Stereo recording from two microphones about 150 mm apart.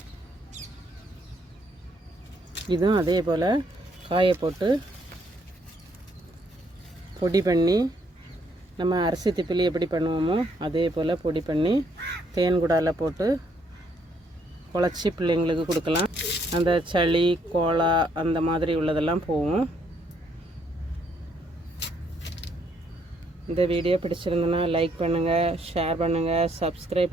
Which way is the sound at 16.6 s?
35° right (ahead or behind).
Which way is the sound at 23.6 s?
40° right (ahead or behind).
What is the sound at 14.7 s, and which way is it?
Speech, 25° right (ahead or behind).